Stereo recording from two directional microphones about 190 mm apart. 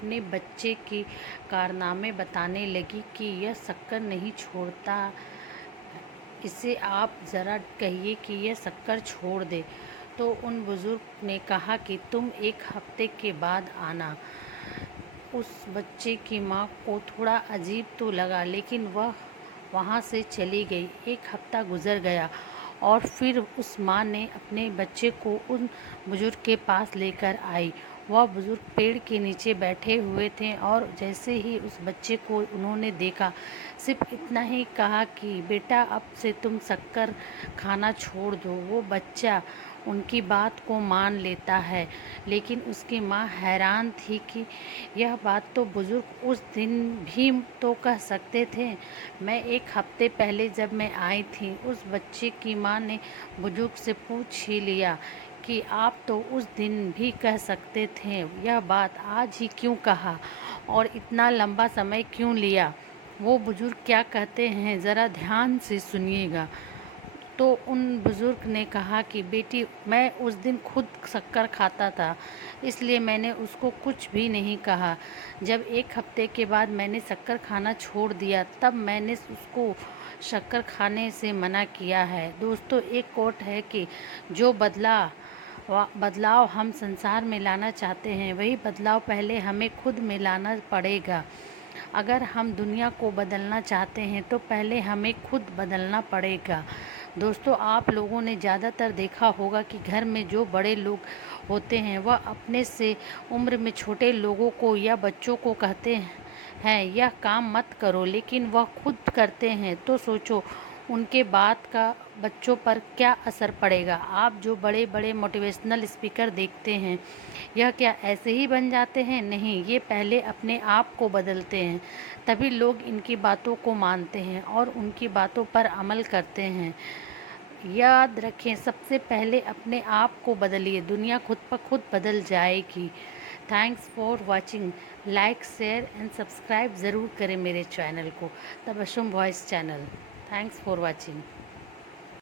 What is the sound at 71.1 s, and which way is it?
Speech, 55° right (ahead or behind).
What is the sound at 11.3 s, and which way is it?
A woman's voice, 55° right (ahead or behind).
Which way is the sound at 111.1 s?
60° right (ahead or behind).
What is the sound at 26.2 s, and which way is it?
Speech, 60° right (ahead or behind).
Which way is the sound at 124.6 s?
55° right (ahead or behind).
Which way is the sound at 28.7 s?
60° right (ahead or behind).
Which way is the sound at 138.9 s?
55° right (ahead or behind).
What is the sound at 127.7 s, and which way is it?
A woman's voice, 60° right (ahead or behind).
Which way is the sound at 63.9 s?
60° right (ahead or behind).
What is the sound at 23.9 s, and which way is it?
Speech, 60° right (ahead or behind).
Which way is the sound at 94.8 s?
55° right (ahead or behind).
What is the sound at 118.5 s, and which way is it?
A woman's voice, 60° right (ahead or behind).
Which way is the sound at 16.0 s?
55° right (ahead or behind).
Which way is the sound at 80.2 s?
55° right (ahead or behind).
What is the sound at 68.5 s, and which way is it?
A woman's voice, 60° right (ahead or behind).